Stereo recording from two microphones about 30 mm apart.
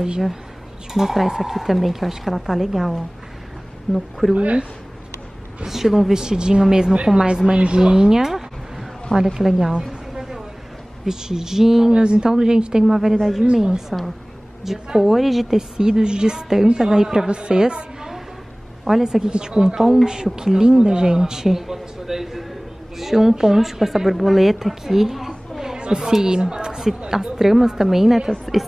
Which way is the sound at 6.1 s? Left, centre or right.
Right.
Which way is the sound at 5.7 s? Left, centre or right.
Centre.